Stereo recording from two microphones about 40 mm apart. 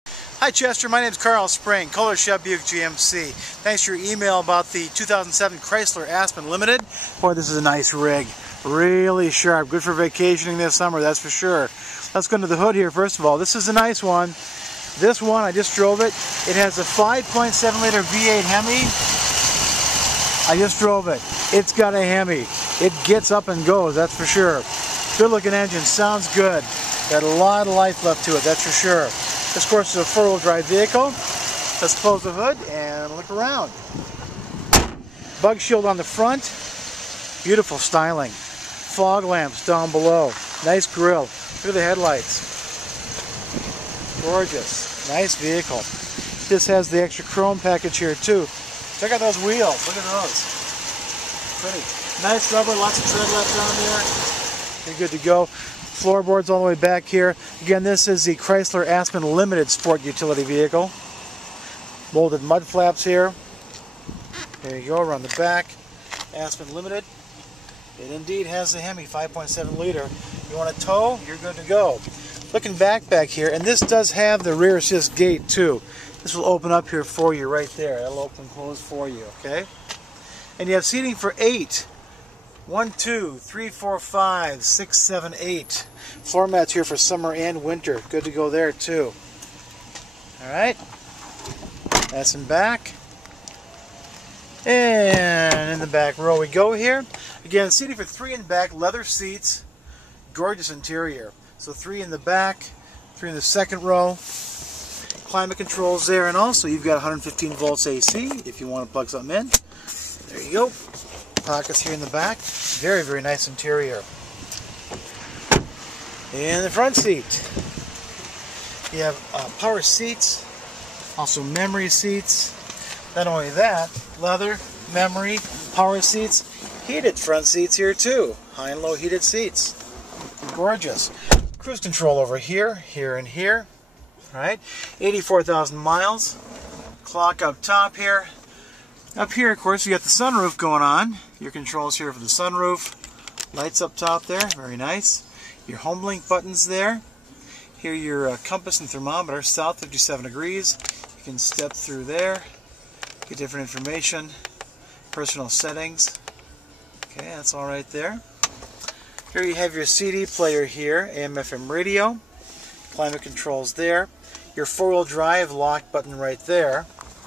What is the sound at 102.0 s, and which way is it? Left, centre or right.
Speech, right.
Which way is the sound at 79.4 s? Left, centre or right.
Centre.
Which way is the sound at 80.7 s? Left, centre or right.
Centre.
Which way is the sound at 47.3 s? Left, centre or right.
Centre.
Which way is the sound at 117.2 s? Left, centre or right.
Left.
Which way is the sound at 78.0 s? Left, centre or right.
Centre.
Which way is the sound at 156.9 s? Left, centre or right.
Centre.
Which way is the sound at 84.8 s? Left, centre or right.
Centre.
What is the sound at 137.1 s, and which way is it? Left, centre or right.
Speech, centre.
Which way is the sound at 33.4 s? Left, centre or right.
Right.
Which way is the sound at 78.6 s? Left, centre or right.
Right.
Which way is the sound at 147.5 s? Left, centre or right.
Centre.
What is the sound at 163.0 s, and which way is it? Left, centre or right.
Speech, right.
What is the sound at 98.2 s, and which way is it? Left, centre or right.
Speech, right.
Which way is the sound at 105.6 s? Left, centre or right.
Left.